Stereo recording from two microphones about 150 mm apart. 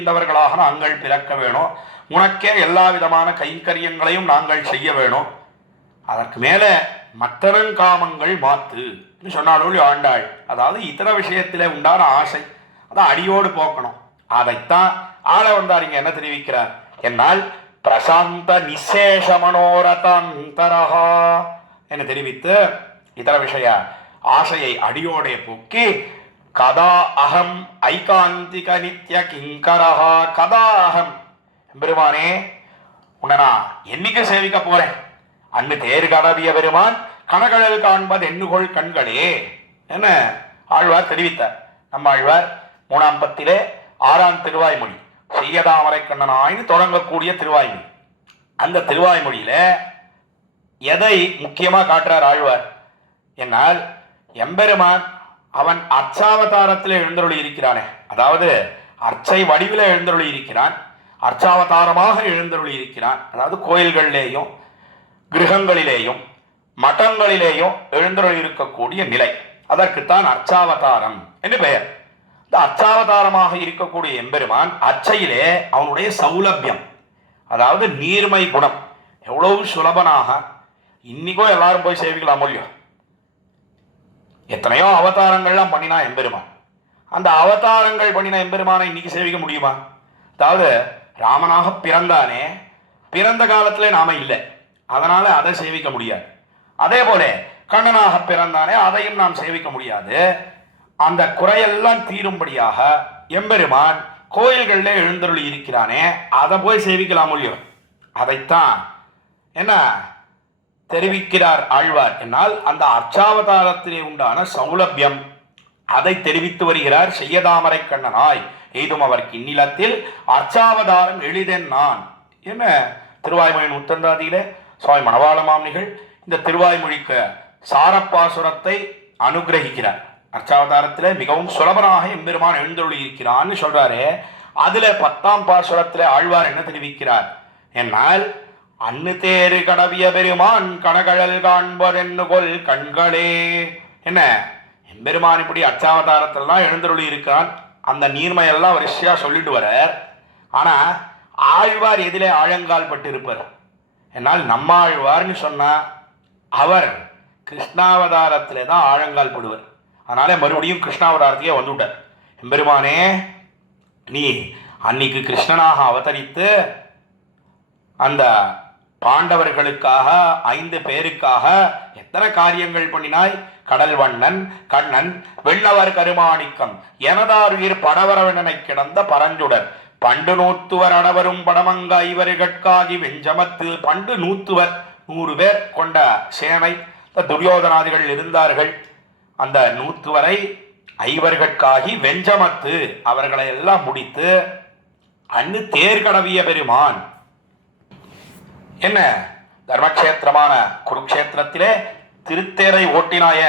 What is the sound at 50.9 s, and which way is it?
A man's voice, 45° left (ahead or behind).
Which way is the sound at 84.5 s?
40° left (ahead or behind).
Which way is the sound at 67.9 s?
40° left (ahead or behind).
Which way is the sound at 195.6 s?
45° left (ahead or behind).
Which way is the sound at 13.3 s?
45° left (ahead or behind).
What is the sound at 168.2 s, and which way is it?
A man's voice, 40° left (ahead or behind).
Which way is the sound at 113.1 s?
40° left (ahead or behind).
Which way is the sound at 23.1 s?
40° left (ahead or behind).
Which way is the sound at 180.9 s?
40° left (ahead or behind).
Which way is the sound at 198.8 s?
35° left (ahead or behind).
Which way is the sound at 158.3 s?
45° left (ahead or behind).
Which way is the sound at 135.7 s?
40° left (ahead or behind).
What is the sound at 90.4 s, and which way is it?
A man's voice, 40° left (ahead or behind).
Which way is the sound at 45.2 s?
40° left (ahead or behind).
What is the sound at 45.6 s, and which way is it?
A man's voice, 40° left (ahead or behind).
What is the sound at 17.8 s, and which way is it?
Speech, 40° left (ahead or behind).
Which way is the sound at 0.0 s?
40° left (ahead or behind).